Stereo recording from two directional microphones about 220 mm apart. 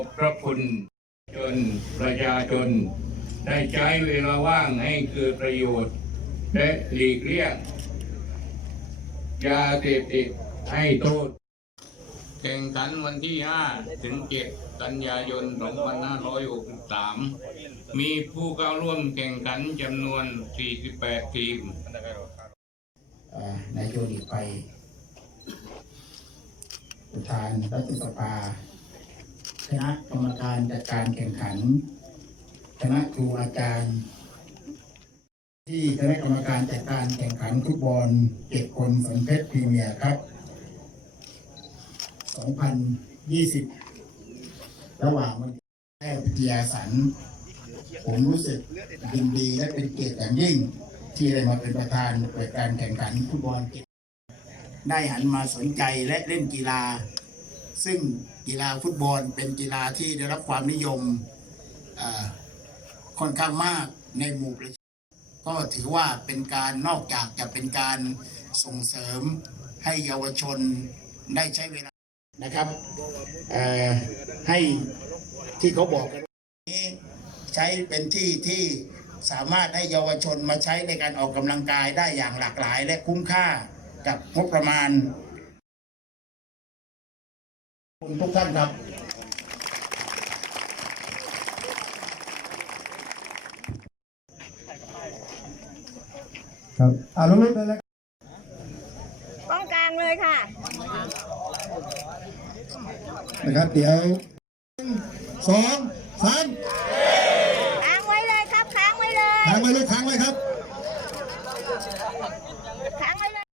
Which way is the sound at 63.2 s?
25° right (ahead or behind).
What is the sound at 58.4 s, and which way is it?
A man's voice, 20° right (ahead or behind).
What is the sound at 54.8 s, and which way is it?
A man's voice, 10° right (ahead or behind).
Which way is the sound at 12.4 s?
20° left (ahead or behind).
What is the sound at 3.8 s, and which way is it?
A man's voice, 40° left (ahead or behind).